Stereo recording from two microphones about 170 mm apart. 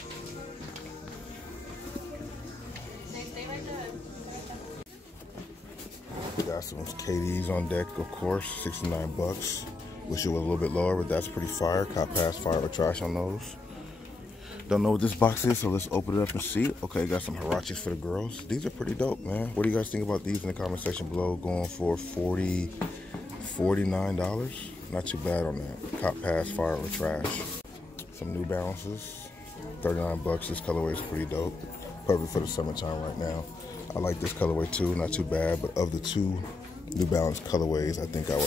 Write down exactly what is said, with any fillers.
Got some K Ds on deck, of course, sixty-nine bucks. Wish it was a little bit lower, but that's pretty fire. Cop pass, fire with trash on those. Don't know what this box is, so let's open it up and see. Okay, got some Huaraches for the girls. These are pretty dope, man. What do you guys think about these in the comment section below? Going for forty, forty-nine dollars. Not too bad on that. Cop pass, fire with trash. Some New Balances, thirty-nine bucks. This colorway is pretty dope. Perfect for the summertime right now. I like this colorway too, not too bad, but of the two New Balance colorways, I think I would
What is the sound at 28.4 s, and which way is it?
Speech, 15° left (ahead or behind).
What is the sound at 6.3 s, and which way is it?
Speech, 20° left (ahead or behind).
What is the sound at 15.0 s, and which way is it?
Speech, 10° left (ahead or behind).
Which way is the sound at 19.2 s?
10° left (ahead or behind).